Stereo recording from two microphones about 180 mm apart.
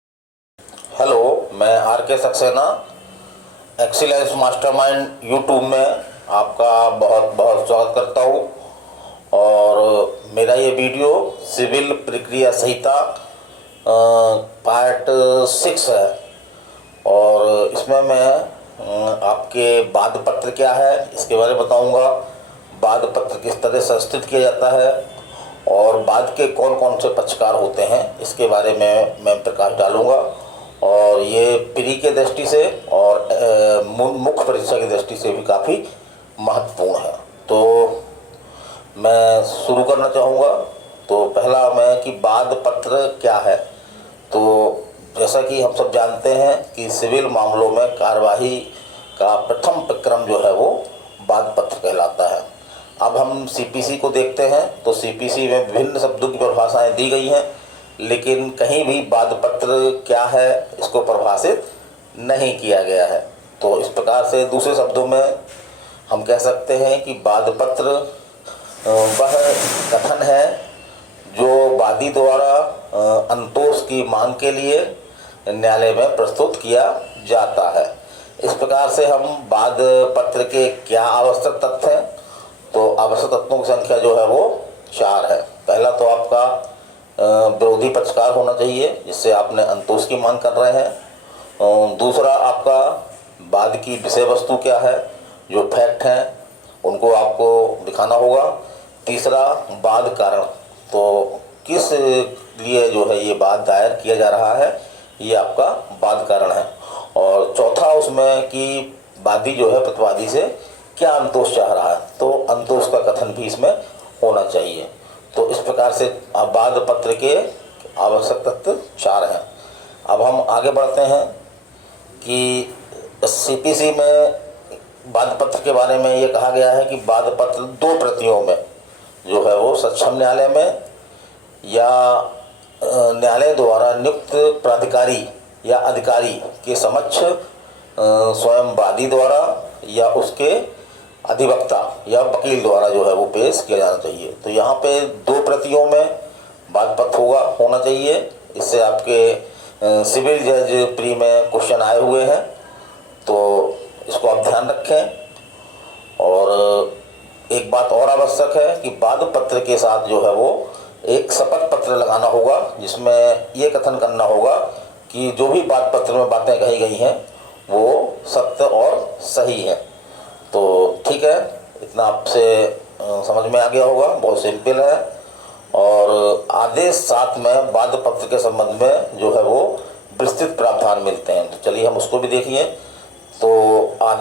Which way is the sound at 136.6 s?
20° left (ahead or behind).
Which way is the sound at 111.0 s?
20° left (ahead or behind).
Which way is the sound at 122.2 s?
20° left (ahead or behind).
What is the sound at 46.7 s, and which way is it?
Speech, 20° left (ahead or behind).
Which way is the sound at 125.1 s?
20° left (ahead or behind).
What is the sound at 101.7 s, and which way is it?
Speech, 20° left (ahead or behind).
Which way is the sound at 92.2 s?
20° left (ahead or behind).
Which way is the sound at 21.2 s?
20° left (ahead or behind).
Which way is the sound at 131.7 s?
20° left (ahead or behind).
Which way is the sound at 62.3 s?
20° left (ahead or behind).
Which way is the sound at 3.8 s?
20° left (ahead or behind).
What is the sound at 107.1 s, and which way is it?
Speech, 20° left (ahead or behind).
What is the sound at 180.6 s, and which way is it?
Speech, 20° left (ahead or behind).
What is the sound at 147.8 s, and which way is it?
Speech, 20° left (ahead or behind).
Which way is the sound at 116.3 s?
20° left (ahead or behind).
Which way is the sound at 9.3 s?
20° left (ahead or behind).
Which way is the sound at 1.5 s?
20° left (ahead or behind).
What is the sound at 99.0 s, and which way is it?
Speech, 20° left (ahead or behind).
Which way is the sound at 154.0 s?
20° left (ahead or behind).